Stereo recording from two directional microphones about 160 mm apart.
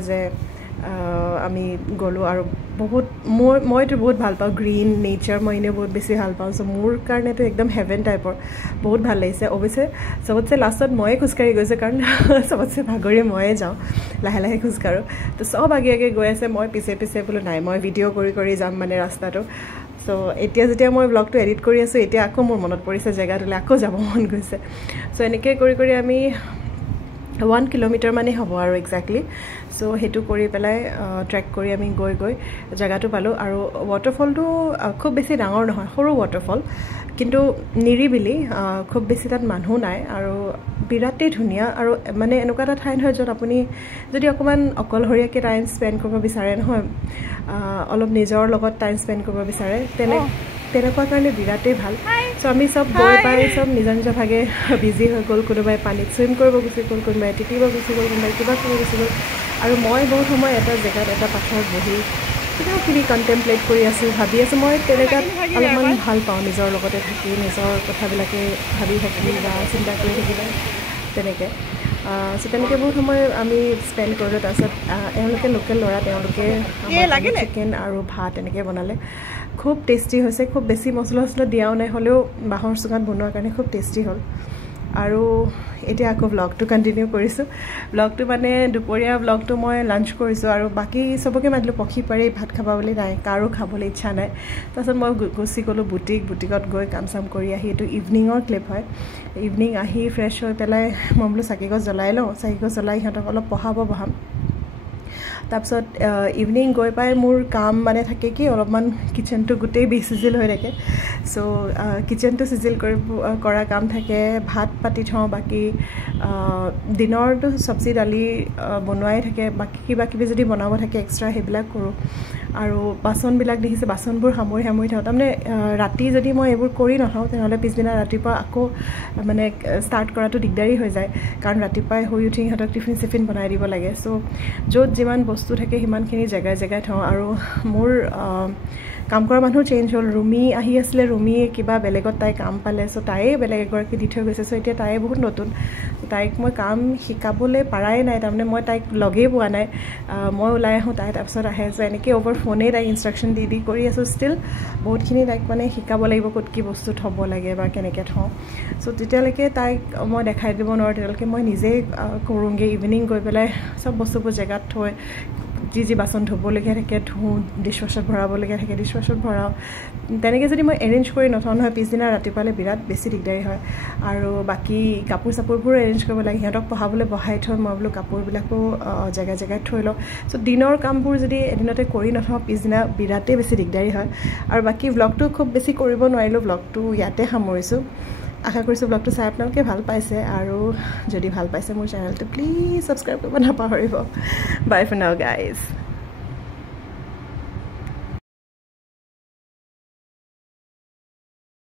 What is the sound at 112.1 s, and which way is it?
A woman's voice, 15° left (ahead or behind).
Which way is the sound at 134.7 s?
10° left (ahead or behind).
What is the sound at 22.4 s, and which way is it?
Speech, 5° left (ahead or behind).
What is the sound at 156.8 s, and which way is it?
Speech, 10° left (ahead or behind).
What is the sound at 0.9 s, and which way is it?
A woman's voice, 15° left (ahead or behind).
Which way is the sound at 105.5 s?
15° left (ahead or behind).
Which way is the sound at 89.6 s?
10° left (ahead or behind).